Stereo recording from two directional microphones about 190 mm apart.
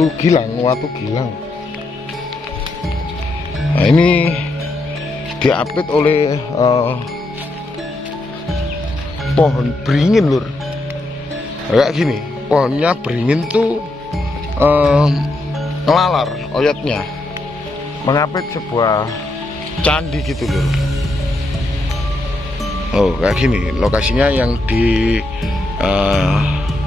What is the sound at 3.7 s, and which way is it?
Speech, 30° left (ahead or behind).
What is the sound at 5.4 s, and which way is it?
Speech, 5° left (ahead or behind).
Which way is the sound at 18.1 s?
20° left (ahead or behind).